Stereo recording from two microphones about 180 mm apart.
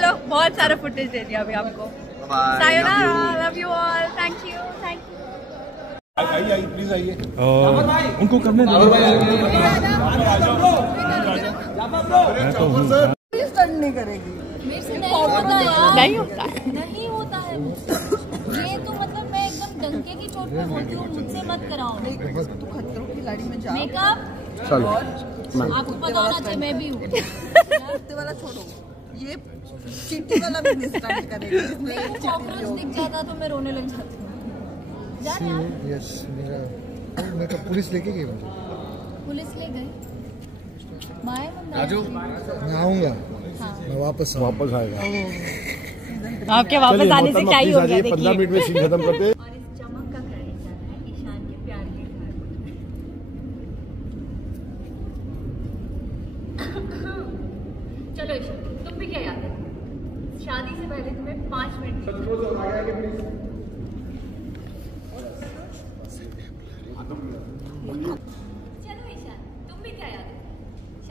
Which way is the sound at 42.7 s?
70° right (ahead or behind).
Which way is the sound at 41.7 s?
80° right.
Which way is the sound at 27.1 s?
10° right (ahead or behind).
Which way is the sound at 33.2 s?
15° right (ahead or behind).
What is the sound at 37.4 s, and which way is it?
Speech, 90° right.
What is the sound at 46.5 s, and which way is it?
A woman's voice, 5° right (ahead or behind).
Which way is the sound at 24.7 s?
25° left (ahead or behind).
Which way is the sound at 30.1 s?
Centre (ahead or behind).